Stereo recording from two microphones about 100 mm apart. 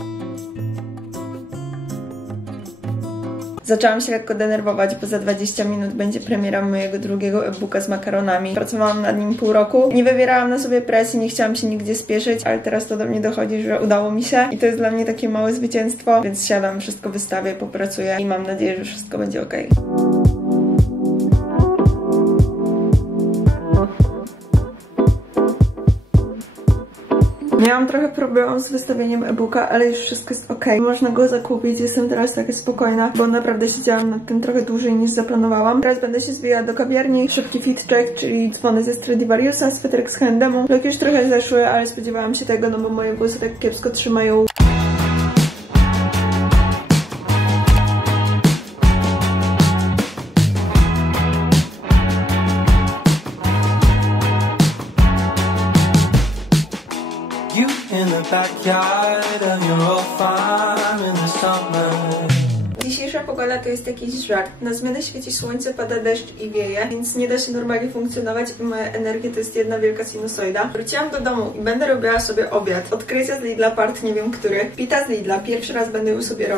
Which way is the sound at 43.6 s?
20° right (ahead or behind).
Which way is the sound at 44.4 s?
Centre (ahead or behind).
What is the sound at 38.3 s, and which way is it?
A woman's voice, 20° right (ahead or behind).